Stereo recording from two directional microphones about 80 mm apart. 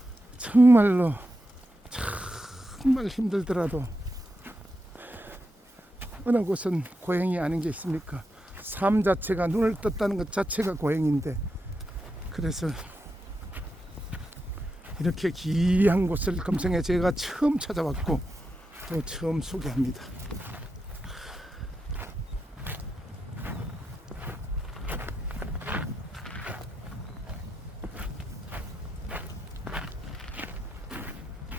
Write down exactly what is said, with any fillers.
정말로 정말 힘들더라도 어느 곳은 고행이 아닌 게 있습니까? 삶 자체가, 눈을 떴다는 것 자체가 고행인데, 그래서 이렇게 귀한 곳을 금성에 제가 처음 찾아왔고 또 처음 소개합니다.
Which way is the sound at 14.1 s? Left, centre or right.
Centre.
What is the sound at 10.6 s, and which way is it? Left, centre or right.
Speech, right.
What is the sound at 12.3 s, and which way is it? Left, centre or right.
Speech, centre.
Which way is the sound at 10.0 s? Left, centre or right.
Centre.